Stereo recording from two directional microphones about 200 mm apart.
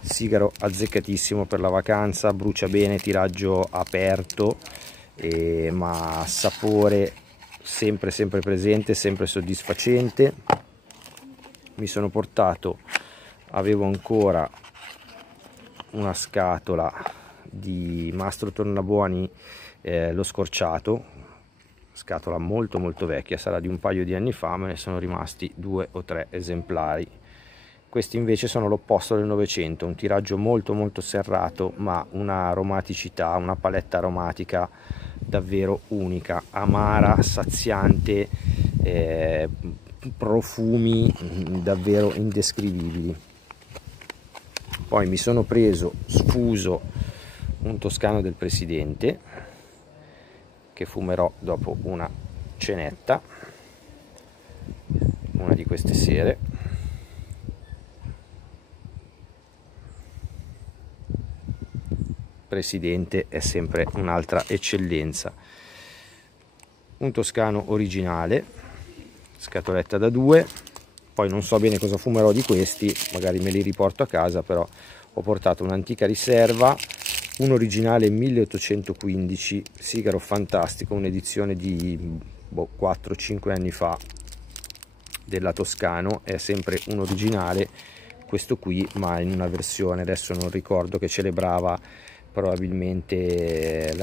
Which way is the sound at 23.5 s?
5° right (ahead or behind).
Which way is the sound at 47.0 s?
10° right (ahead or behind).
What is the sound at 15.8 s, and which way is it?
Speech, 10° right (ahead or behind).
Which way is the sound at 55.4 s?
10° right (ahead or behind).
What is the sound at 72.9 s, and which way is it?
Speech, 35° right (ahead or behind).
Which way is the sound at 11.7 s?
10° right (ahead or behind).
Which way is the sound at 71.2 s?
10° right (ahead or behind).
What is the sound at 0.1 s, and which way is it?
Speech, 15° right (ahead or behind).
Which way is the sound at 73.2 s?
5° right (ahead or behind).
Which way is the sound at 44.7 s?
15° right (ahead or behind).